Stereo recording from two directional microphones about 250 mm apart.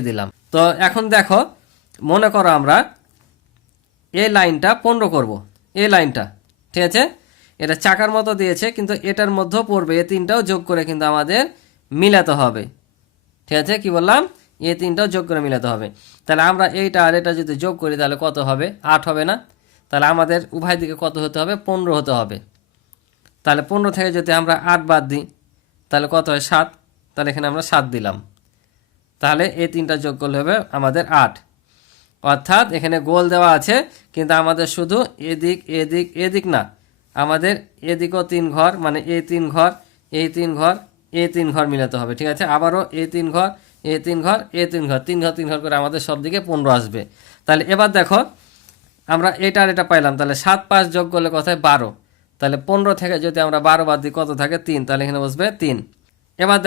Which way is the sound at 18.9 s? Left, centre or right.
Left.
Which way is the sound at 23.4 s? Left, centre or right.
Left.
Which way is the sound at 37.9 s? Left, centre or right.
Left.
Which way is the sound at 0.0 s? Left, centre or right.
Left.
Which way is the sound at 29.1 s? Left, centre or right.
Left.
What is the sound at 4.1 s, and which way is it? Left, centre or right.
Speech, left.